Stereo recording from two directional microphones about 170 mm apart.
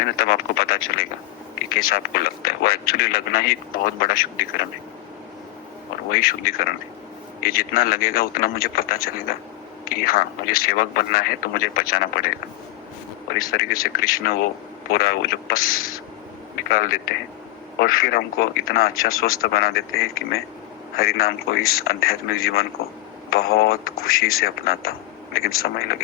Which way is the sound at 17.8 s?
65° left (ahead or behind).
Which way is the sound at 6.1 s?
60° left (ahead or behind).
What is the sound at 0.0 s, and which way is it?
Speech, 65° left (ahead or behind).